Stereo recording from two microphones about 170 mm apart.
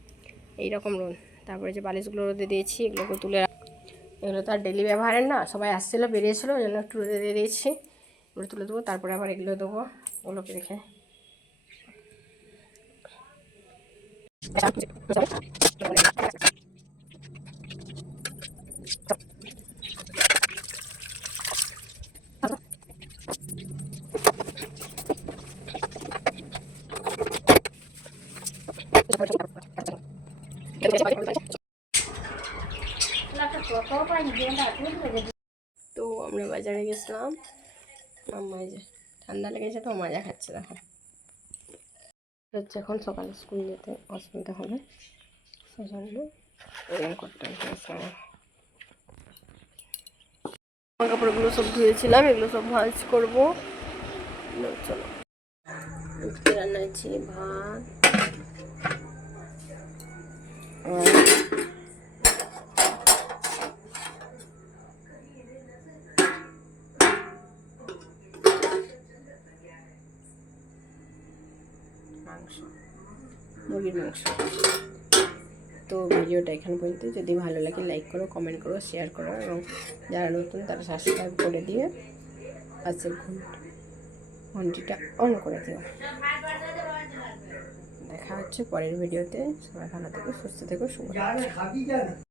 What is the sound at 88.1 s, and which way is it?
Speech, 15° right (ahead or behind).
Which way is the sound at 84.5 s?
20° right (ahead or behind).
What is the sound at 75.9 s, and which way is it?
Speech, 10° right (ahead or behind).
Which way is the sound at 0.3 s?
Centre (ahead or behind).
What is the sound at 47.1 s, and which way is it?
Speech, 5° left (ahead or behind).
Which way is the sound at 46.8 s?
15° left (ahead or behind).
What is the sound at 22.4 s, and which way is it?
Keys jangling, 10° left (ahead or behind).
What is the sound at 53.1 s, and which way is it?
Speech, 5° right (ahead or behind).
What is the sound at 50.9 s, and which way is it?
Speech, centre (ahead or behind).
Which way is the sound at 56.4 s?
10° left (ahead or behind).